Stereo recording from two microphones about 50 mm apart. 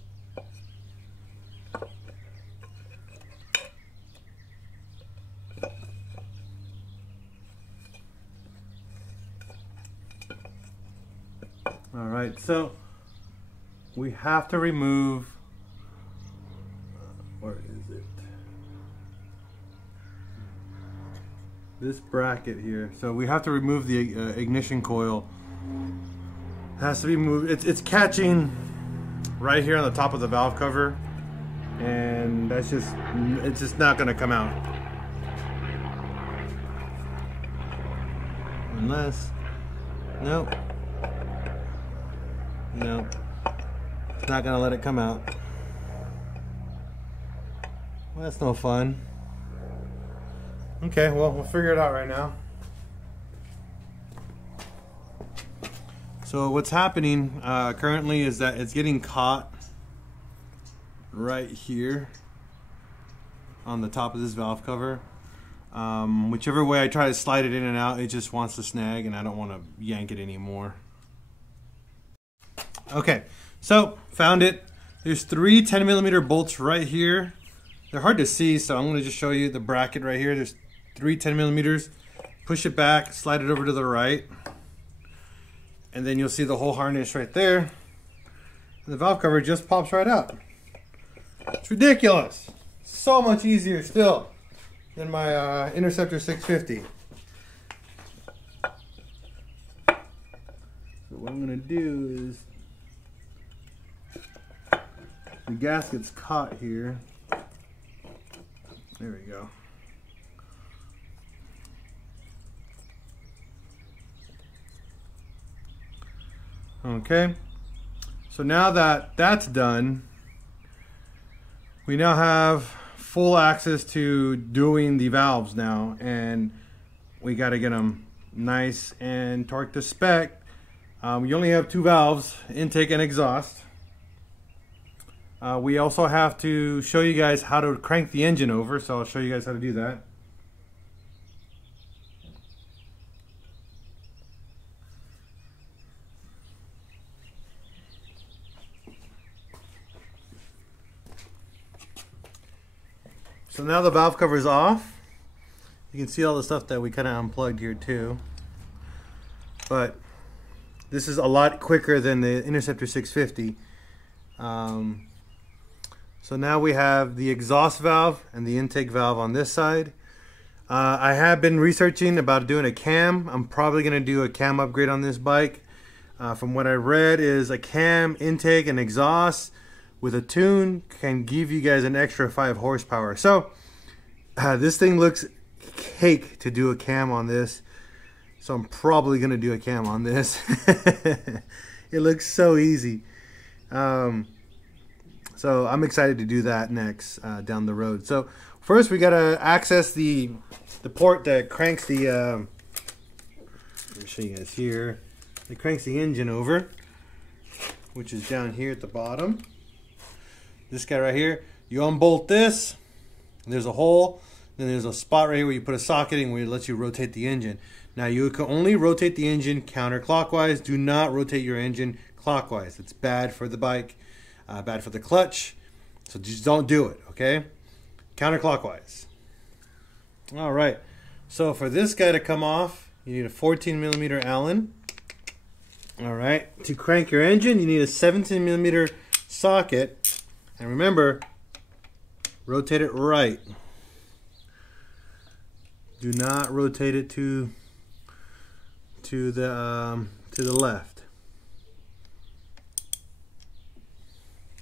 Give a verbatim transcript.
All right, so we have to remove, where is it? This bracket here. So we have to remove the uh, ignition coil. Has to be moved. It's, it's catching right here on the top of the valve cover, and that's just, it's just not gonna come out. Unless, nope. No, it's not gonna let it come out. Well, that's no fun. Okay, well, we'll figure it out right now. So what's happening uh, currently is that it's getting caught right here on the top of this valve cover. Um, whichever way I try to slide it in and out, it just wants to snag, and I don't want to yank it anymore. Okay, so found it. There's three ten millimeter bolts right here. They're hard to see, so I'm going to just show you the bracket right here. There's three ten millimeters. Push it back, slide it over to the right, and then you'll see the whole harness right there. And the valve cover just pops right out. It's ridiculous. So much easier still than my uh, Interceptor six fifty. So what I'm going to do is, the gasket's caught here. There we go. Okay. So now that that's done, we now have full access to doing the valves now, and we got to get them nice and torqued to spec. Um, you only have two valves, intake and exhaust. Uh, we also have to show you guys how to crank the engine over, so I'll show you guys how to do that. So now the valve cover is off. You can see all the stuff that we kind of unplugged here too. But this is a lot quicker than the Interceptor six fifty. Um, So now we have the exhaust valve and the intake valve on this side. Uh, I have been researching about doing a cam. I'm probably going to do a cam upgrade on this bike. Uh, from what I read is a cam, intake, and exhaust with a tune can give you guys an extra five horsepower. So uh, this thing looks cake to do a cam on this. So I'm probably going to do a cam on this. It looks so easy. Um, So I'm excited to do that next uh, down the road. So first we gotta access the the port that cranks the. Uh, let me show you guys here. That cranks the engine over, which is down here at the bottom. This guy right here. You unbolt this. There's a hole. Then there's a spot right here where you put a socket in where it lets you rotate the engine. Now you can only rotate the engine counterclockwise. Do not rotate your engine clockwise. It's bad for the bike. Uh, bad for the clutch, so just don't do it, okay? Counterclockwise. All right, so for this guy to come off, you need a fourteen millimeter Allen. All right, to crank your engine, you need a seventeen millimeter socket, and remember, rotate it right. Do not rotate it to to the um, to the left.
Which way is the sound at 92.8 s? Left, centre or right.
Right.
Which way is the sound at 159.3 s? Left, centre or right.
Centre.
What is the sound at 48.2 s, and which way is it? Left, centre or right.
Speech, left.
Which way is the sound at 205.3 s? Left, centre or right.
Left.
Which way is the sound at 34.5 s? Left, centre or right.
Right.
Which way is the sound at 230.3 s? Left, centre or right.
Left.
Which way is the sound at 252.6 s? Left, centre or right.
Left.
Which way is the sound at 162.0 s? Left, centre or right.
Centre.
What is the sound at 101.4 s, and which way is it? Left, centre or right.
Speech, left.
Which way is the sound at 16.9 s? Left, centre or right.
Left.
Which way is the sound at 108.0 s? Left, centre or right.
Left.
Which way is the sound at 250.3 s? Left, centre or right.
Left.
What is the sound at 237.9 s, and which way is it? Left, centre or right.
Speech, centre.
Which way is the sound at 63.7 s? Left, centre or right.
Centre.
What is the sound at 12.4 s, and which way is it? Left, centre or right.
Speech, left.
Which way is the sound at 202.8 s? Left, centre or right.
Left.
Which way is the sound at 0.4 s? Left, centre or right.
Left.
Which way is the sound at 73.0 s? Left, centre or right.
Centre.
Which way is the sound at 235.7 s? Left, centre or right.
Left.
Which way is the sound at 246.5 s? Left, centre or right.
Left.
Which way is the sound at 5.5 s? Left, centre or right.
Left.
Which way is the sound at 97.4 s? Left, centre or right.
Left.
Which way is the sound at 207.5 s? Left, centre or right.
Left.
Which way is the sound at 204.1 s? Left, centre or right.
Left.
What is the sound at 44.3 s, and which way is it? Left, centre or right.
A man's voice, left.